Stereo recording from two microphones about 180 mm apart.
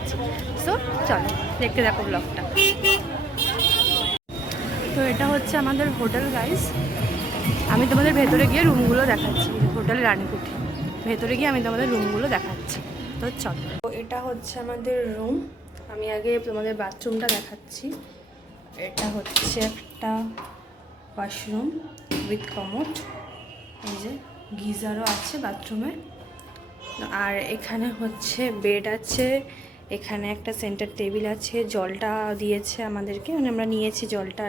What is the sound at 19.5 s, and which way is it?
Speech, 5° left (ahead or behind).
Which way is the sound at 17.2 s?
20° left (ahead or behind).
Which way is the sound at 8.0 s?
5° left (ahead or behind).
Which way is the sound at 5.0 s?
Centre (ahead or behind).